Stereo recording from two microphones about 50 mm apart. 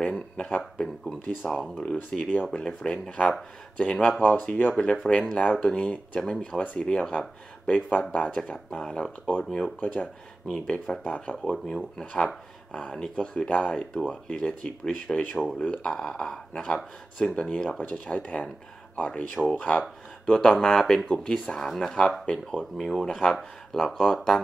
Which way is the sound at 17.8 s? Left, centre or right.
Left.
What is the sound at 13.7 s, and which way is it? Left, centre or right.
Speech, centre.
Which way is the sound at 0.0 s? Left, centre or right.
Centre.